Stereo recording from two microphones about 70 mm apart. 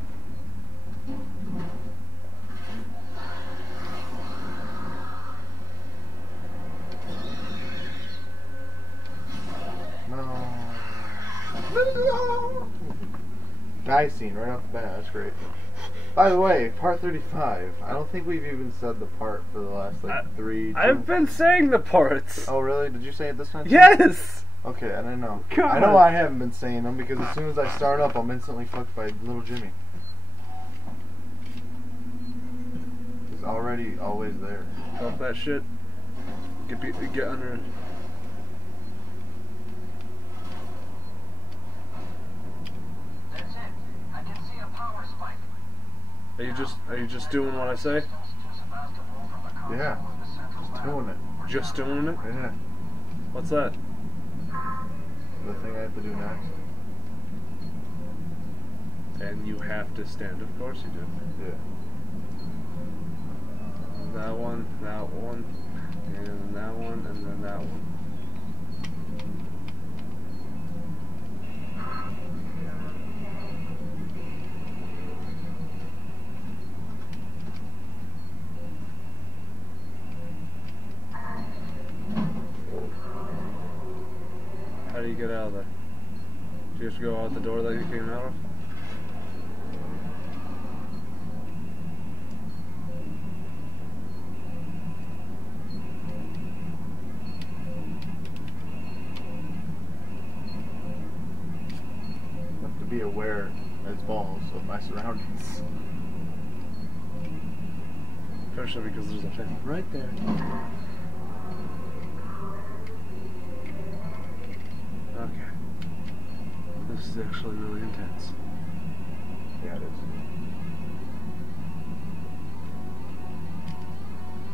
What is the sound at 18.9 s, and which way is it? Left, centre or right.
Speech, right.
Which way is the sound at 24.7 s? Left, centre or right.
Right.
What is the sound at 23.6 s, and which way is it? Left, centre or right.
Speech, centre.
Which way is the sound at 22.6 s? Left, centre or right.
Right.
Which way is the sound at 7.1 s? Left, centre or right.
Right.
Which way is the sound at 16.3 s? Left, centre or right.
Right.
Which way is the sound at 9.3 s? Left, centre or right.
Right.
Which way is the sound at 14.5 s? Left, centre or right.
Right.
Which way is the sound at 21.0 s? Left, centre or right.
Centre.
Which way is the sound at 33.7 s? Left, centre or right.
Right.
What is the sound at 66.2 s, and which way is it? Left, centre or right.
Speech, centre.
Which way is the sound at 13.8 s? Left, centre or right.
Right.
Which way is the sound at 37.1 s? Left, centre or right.
Centre.